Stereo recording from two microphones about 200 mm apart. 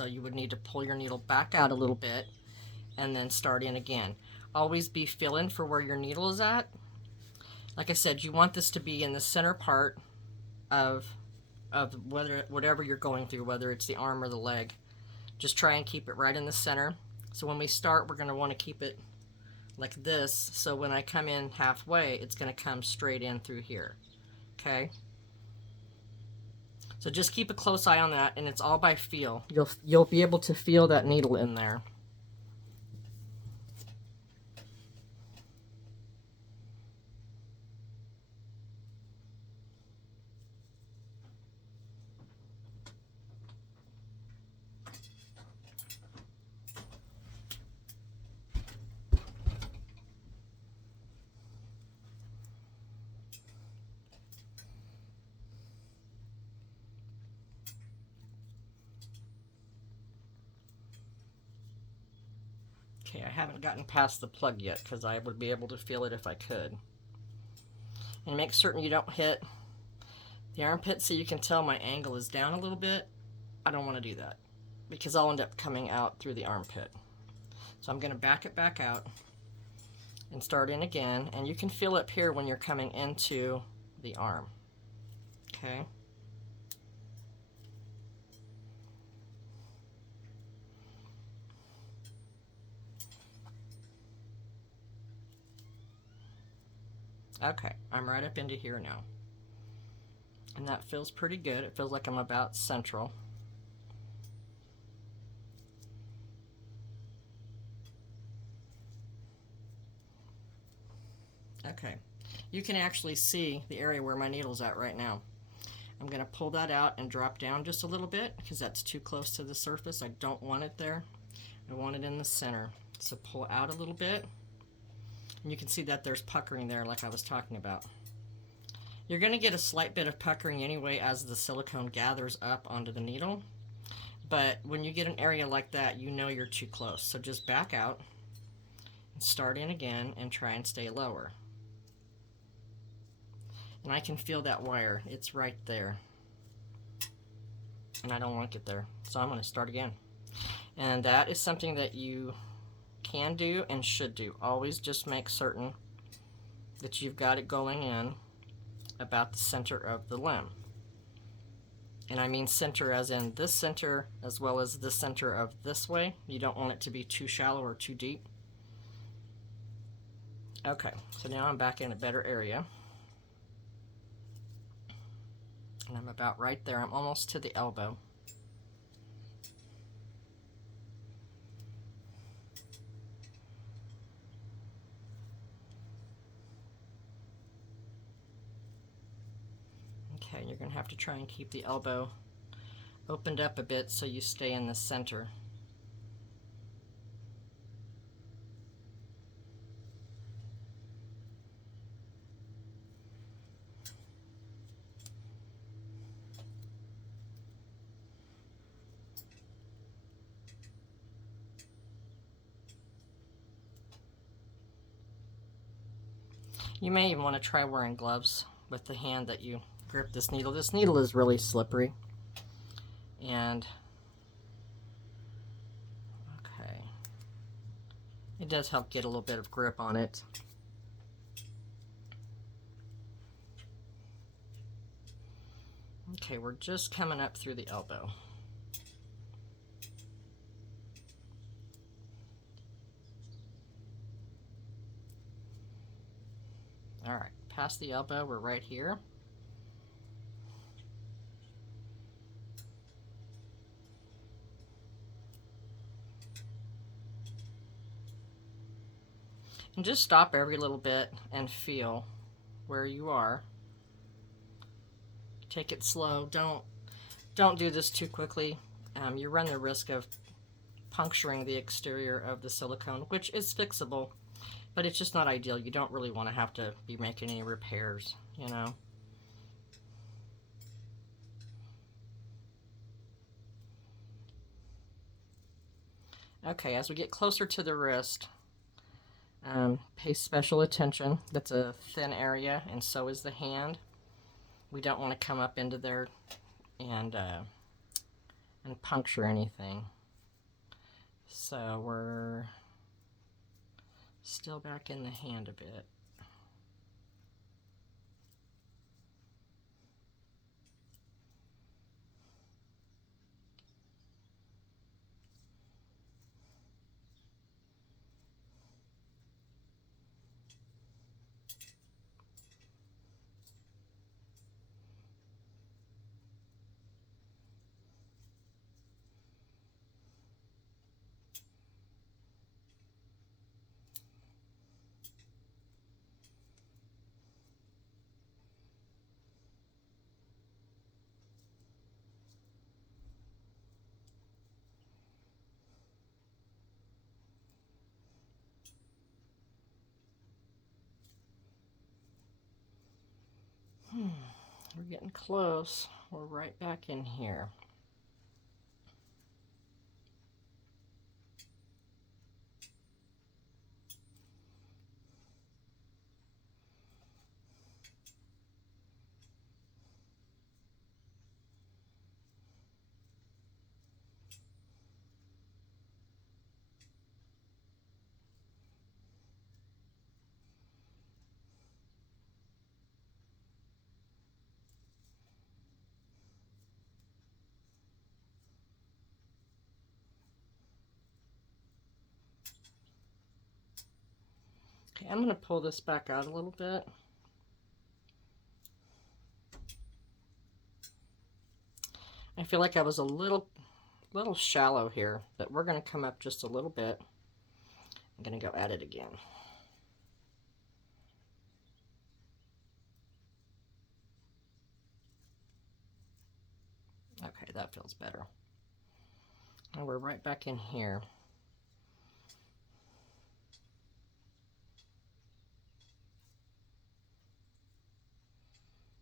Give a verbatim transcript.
So you would need to pull your needle back out a little bit and then start in again. Always be feeling for where your needle is at. Like I said, you want this to be in the center part of, of whether, whatever you're going through, whether it's the arm or the leg. Just try and keep it right in the center. So when we start, we're going to want to keep it like this, so when I come in halfway, it's going to come straight in through here. Okay? So just keep a close eye on that, and it's all by feel. You'll, you'll be able to feel that needle in there. Okay, I haven't gotten past the plug yet because I would be able to feel it if I could. And make certain you don't hit the armpit, so you can tell my angle is down a little bit. I don't want to do that because I'll end up coming out through the armpit. So I'm going to back it back out and start in again, and you can feel up here when you're coming into the arm. Okay. Okay, I'm right up into here now. And that feels pretty good. It feels like I'm about central. Okay, you can actually see the area where my needle's at right now. I'm going to pull that out and drop down just a little bit because that's too close to the surface. I don't want it there. I want it in the center. So pull out a little bit. And you can see that there's puckering there like I was talking about. You're going to get a slight bit of puckering anyway as the silicone gathers up onto the needle. But when you get an area like that, you know you're too close. So just back out and start in again and try and stay lower. And I can feel that wire. It's right there. And I don't want to get there. So I'm going to start again. And that is something that you can do and should do. Always just make certain that you've got it going in about the center of the limb. And I mean center as in this center as well as the center of this way. You don't want it to be too shallow or too deep. Okay, so now I'm back in a better area. And I'm about right there. I'm almost to the elbow. Okay, you're going to have to try and keep the elbow opened up a bit so you stay in the center. You may even want to try wearing gloves with the hand that you grip this needle. This needle is really slippery. And okay, it does help get a little bit of grip on it. Okay, we're just coming up through the elbow. All right, past the elbow, we're right here. And just stop every little bit and feel where you are. Take it slow. Don't don't do this too quickly. Um, you run the risk of puncturing the exterior of the silicone, which is fixable, but it's just not ideal. You don't really want to have to be making any repairs, you know. Okay, as we get closer to the wrist, um, pay special attention. That's a thin area, and so is the hand. We don't want to come up into there and uh, and puncture anything. So we're still back in the hand a bit. Hmm, we're getting close. We're right back in here. Okay, I'm going to pull this back out a little bit. I feel like I was a little, little shallow here, but we're going to come up just a little bit. I'm going to go at it again. Okay, that feels better. Now we're right back in here.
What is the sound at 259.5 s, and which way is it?
Speech, 30° left (ahead or behind).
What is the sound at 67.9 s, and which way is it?
Speech, 30° left (ahead or behind).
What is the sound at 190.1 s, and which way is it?
Whispering, 30° left (ahead or behind).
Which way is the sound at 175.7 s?
30° left (ahead or behind).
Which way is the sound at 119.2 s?
40° left (ahead or behind).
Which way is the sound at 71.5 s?
35° left (ahead or behind).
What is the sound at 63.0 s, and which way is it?
Speech, 35° left (ahead or behind).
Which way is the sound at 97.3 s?
30° left (ahead or behind).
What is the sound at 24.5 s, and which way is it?
Speech, 30° left (ahead or behind).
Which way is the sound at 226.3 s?
25° left (ahead or behind).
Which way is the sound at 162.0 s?
30° left (ahead or behind).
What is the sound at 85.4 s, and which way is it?
Squish, 35° left (ahead or behind).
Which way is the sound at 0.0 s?
30° left (ahead or behind).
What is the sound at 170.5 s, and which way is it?
Speech, 30° left (ahead or behind).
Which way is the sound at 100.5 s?
30° left (ahead or behind).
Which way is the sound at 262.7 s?
25° left (ahead or behind).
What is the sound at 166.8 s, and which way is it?
Speech, 35° left (ahead or behind).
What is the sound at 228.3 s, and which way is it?
Speech, 30° left (ahead or behind).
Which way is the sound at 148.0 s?
30° left (ahead or behind).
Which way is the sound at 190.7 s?
30° left (ahead or behind).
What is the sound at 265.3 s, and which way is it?
Speech, 30° left (ahead or behind).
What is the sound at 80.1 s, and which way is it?
Speech, 30° left (ahead or behind).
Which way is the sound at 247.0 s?
25° left (ahead or behind).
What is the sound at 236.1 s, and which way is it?
Speech, 25° left (ahead or behind).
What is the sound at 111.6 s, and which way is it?
Speech, 45° left (ahead or behind).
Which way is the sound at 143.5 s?
35° left (ahead or behind).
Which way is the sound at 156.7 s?
30° left (ahead or behind).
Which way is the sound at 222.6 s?
25° left (ahead or behind).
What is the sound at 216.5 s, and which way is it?
Speech, 30° left (ahead or behind).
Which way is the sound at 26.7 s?
30° left (ahead or behind).